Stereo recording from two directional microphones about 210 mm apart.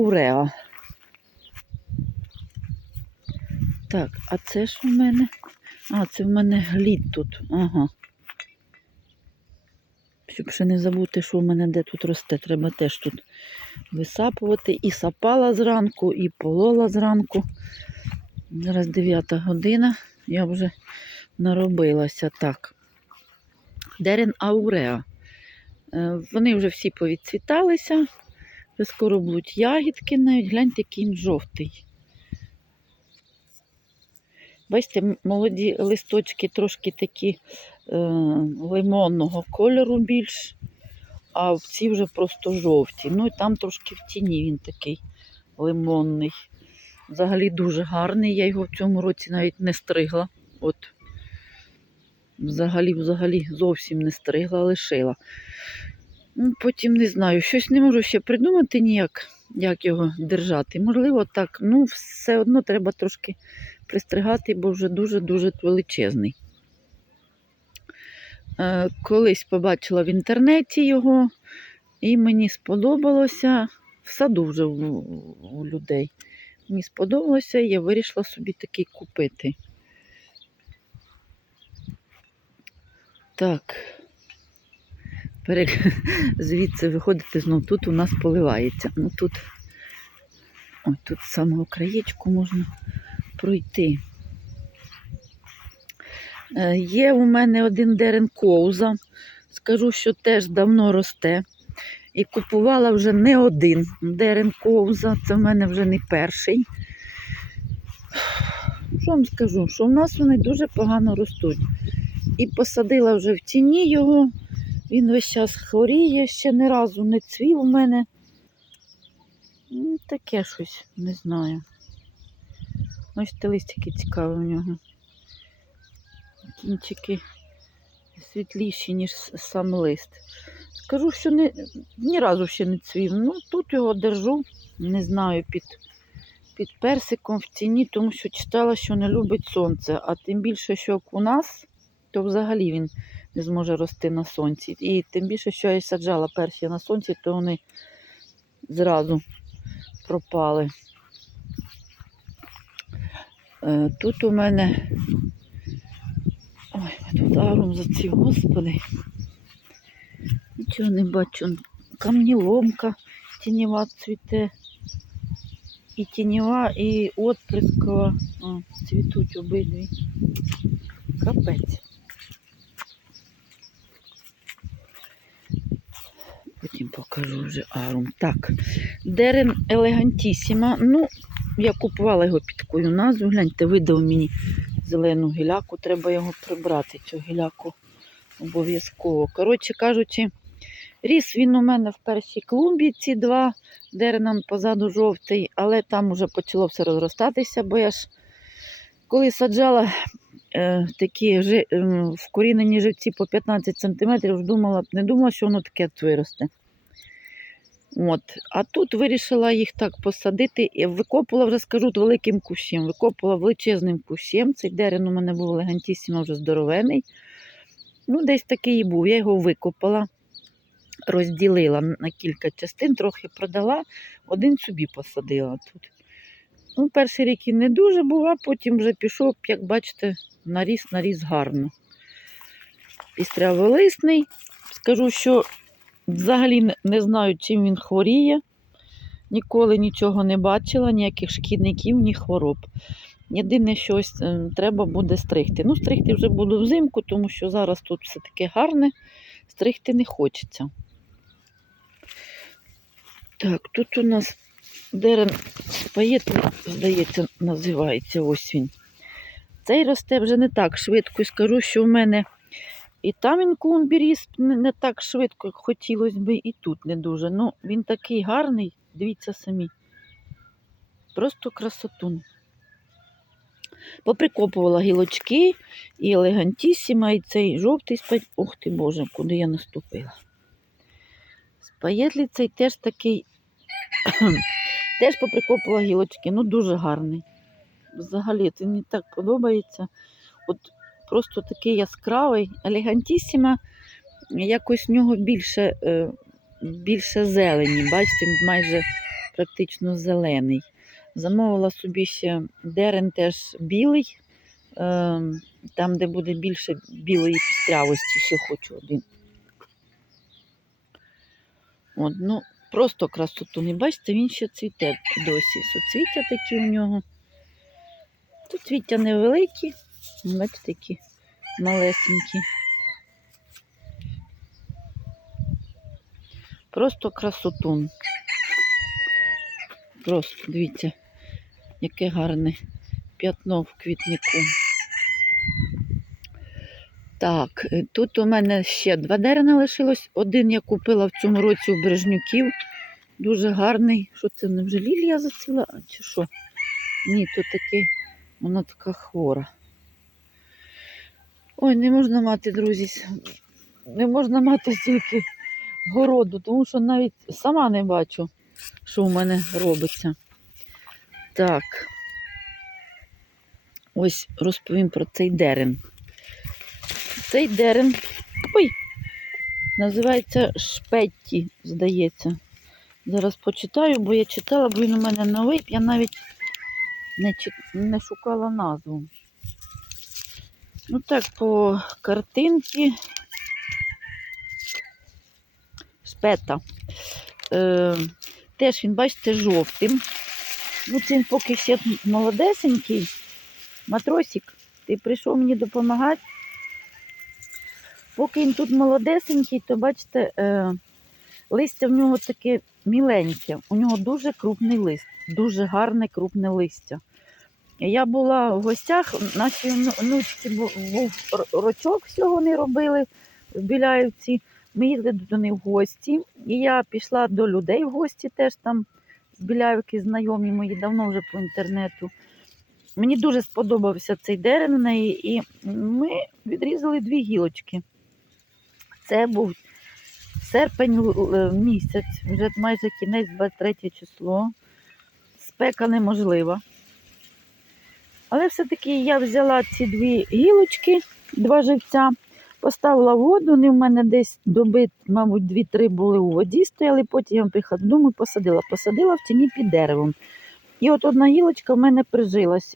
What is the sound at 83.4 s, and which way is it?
Speech, centre (ahead or behind).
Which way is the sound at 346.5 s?
40° left (ahead or behind).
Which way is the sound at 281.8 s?
5° right (ahead or behind).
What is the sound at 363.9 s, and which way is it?
Speech, 25° right (ahead or behind).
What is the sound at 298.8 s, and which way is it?
Chicken, 50° right (ahead or behind).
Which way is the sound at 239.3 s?
5° right (ahead or behind).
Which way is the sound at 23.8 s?
Centre (ahead or behind).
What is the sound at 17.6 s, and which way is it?
Goat, 15° right (ahead or behind).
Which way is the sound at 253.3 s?
5° right (ahead or behind).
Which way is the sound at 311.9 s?
Centre (ahead or behind).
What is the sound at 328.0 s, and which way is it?
Chicken, 50° right (ahead or behind).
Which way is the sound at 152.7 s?
10° right (ahead or behind).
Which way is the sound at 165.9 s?
5° right (ahead or behind).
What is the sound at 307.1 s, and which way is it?
Speech, 50° right (ahead or behind).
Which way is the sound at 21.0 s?
25° right (ahead or behind).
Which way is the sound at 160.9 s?
20° left (ahead or behind).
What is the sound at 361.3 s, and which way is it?
Speech, 15° right (ahead or behind).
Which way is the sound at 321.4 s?
20° right (ahead or behind).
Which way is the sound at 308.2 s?
20° right (ahead or behind).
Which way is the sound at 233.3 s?
10° right (ahead or behind).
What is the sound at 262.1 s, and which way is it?
Speech, 5° right (ahead or behind).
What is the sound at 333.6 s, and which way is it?
Chicken, centre (ahead or behind).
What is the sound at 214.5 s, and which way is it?
Speech, 15° right (ahead or behind).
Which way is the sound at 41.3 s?
5° right (ahead or behind).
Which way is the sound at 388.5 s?
5° right (ahead or behind).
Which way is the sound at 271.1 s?
5° right (ahead or behind).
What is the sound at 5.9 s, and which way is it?
Speech, 20° right (ahead or behind).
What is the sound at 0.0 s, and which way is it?
Speech, 15° right (ahead or behind).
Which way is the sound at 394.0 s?
5° right (ahead or behind).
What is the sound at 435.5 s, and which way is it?
Speech, 5° right (ahead or behind).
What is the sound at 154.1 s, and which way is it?
Speech, 10° right (ahead or behind).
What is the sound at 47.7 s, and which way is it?
Speech, 10° right (ahead or behind).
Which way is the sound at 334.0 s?
45° right (ahead or behind).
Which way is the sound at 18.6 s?
15° right (ahead or behind).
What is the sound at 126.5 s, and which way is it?
Speech, 10° right (ahead or behind).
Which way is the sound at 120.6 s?
10° right (ahead or behind).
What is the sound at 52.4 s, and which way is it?
Speech, 5° left (ahead or behind).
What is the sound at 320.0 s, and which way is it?
Speech, 30° right (ahead or behind).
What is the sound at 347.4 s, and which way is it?
Speech, 10° right (ahead or behind).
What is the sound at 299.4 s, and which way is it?
Speech, 10° right (ahead or behind).